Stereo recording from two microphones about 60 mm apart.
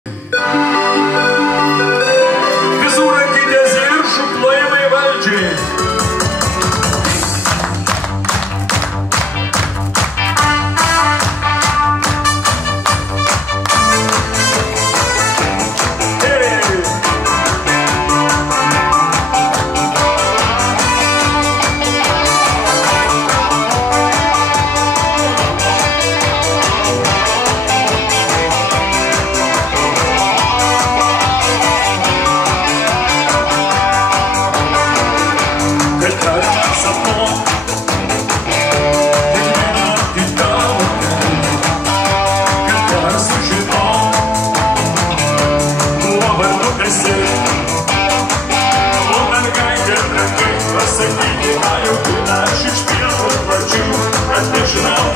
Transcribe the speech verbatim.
Visų rankinės ir šuplojimai valdžiai.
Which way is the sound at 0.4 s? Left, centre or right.
Left.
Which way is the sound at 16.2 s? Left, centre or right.
Left.